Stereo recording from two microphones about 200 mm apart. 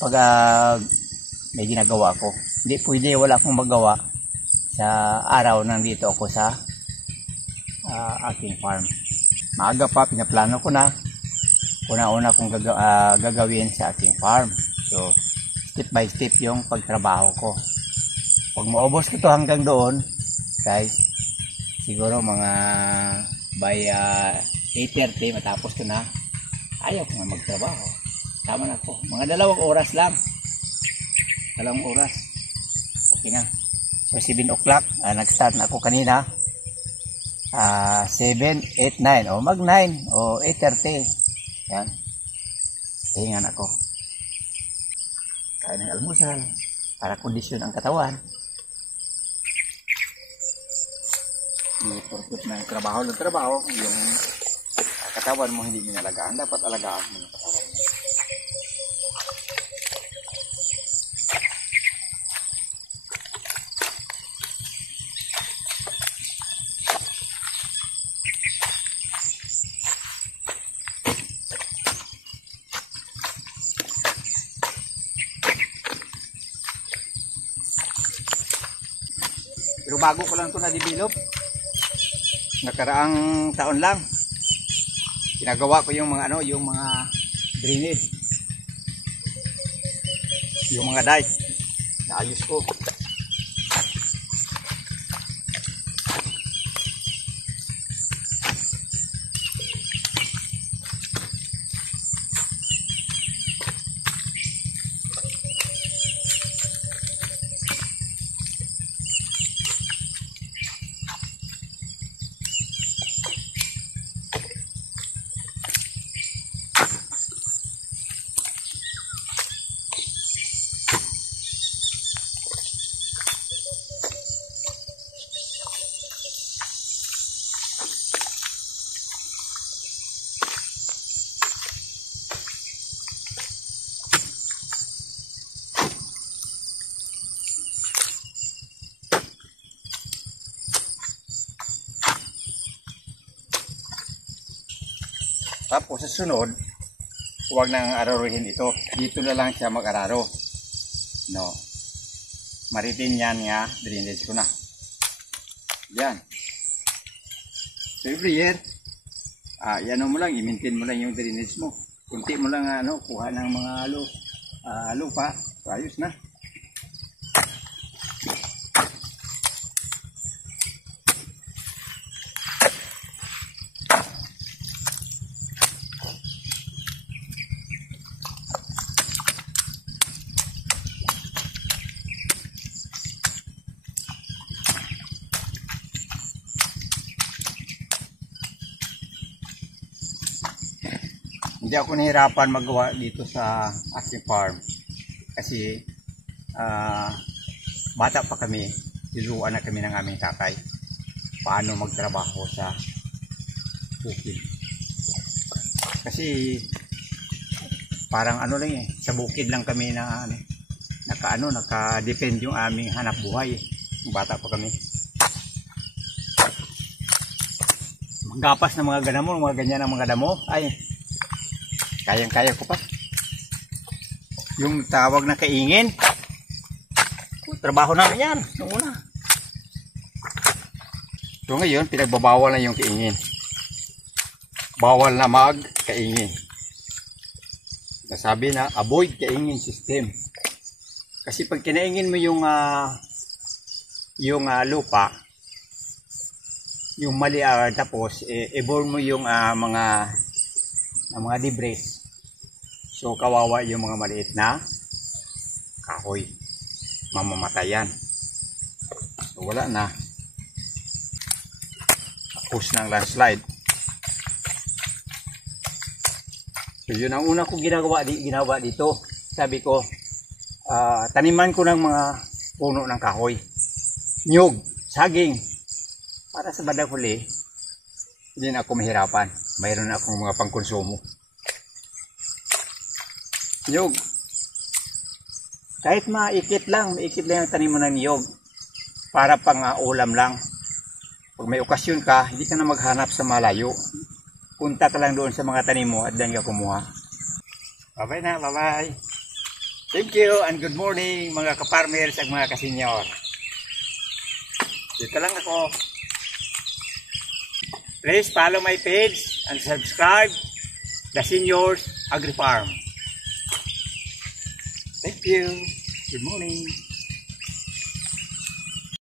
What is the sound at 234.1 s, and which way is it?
Speech, 5° left (ahead or behind).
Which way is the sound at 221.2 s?
15° right (ahead or behind).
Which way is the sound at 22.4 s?
55° right (ahead or behind).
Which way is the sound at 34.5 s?
35° right (ahead or behind).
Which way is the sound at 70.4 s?
Centre (ahead or behind).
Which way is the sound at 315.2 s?
Centre (ahead or behind).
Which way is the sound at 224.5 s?
15° right (ahead or behind).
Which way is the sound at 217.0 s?
20° left (ahead or behind).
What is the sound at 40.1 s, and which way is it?
Speech, 5° right (ahead or behind).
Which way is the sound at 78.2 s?
5° left (ahead or behind).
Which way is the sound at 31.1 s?
30° right (ahead or behind).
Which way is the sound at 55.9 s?
Centre (ahead or behind).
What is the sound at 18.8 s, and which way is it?
Speech, 15° right (ahead or behind).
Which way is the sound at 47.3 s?
15° right (ahead or behind).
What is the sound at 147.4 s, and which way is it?
Speech, 5° right (ahead or behind).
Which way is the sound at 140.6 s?
Centre (ahead or behind).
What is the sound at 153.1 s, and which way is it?
Speech, centre (ahead or behind).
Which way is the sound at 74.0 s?
5° right (ahead or behind).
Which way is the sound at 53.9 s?
15° left (ahead or behind).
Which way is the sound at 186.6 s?
Centre (ahead or behind).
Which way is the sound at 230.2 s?
10° left (ahead or behind).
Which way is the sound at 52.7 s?
Centre (ahead or behind).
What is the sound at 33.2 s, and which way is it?
Speech, 50° right (ahead or behind).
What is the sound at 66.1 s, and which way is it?
Horse, 10° left (ahead or behind).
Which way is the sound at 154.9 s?
5° right (ahead or behind).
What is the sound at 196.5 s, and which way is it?
Speech, 15° left (ahead or behind).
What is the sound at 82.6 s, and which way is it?
Speech, centre (ahead or behind).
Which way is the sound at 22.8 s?
55° right (ahead or behind).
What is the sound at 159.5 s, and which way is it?
Speech, 10° left (ahead or behind).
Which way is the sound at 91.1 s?
Centre (ahead or behind).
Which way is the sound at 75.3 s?
5° right (ahead or behind).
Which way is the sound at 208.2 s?
5° left (ahead or behind).